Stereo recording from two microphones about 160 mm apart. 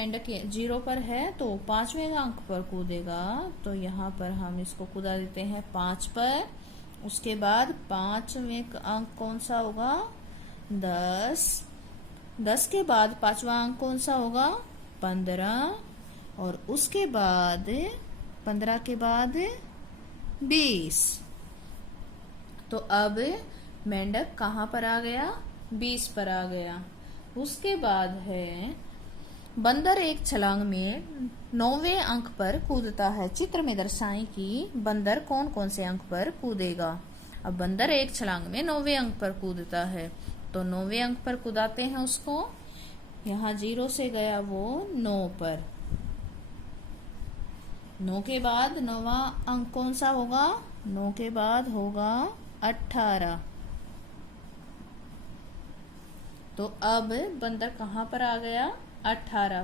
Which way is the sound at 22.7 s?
25° left (ahead or behind).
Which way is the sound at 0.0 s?
30° left (ahead or behind).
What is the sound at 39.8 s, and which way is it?
A woman's voice, centre (ahead or behind).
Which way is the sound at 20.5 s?
45° left (ahead or behind).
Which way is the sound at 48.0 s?
35° left (ahead or behind).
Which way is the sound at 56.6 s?
30° left (ahead or behind).